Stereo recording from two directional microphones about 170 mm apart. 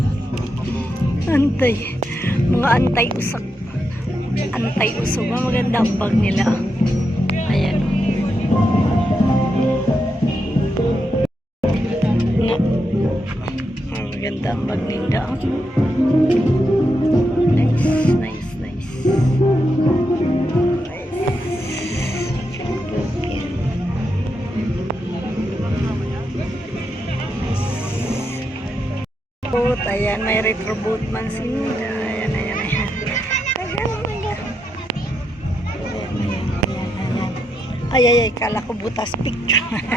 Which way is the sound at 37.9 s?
20° left (ahead or behind).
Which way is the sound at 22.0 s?
15° left (ahead or behind).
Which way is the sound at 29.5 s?
10° left (ahead or behind).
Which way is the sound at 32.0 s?
10° left (ahead or behind).